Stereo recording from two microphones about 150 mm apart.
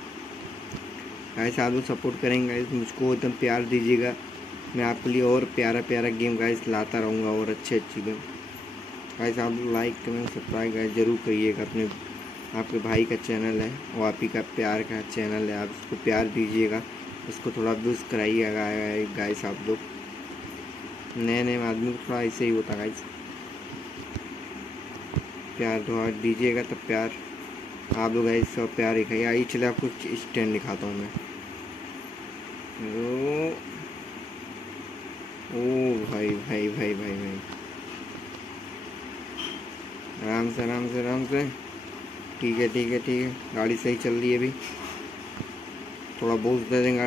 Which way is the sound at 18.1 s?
Centre (ahead or behind).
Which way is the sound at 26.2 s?
5° left (ahead or behind).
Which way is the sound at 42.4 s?
5° left (ahead or behind).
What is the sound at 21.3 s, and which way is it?
Speech, 5° left (ahead or behind).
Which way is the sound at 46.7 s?
5° left (ahead or behind).